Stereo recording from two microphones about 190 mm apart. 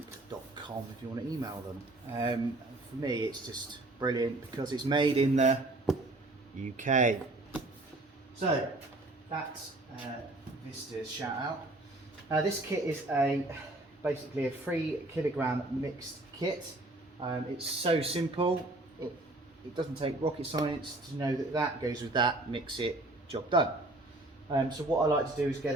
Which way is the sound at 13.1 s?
10° right (ahead or behind).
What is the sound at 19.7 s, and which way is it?
Speech, 30° right (ahead or behind).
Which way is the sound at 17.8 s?
30° right (ahead or behind).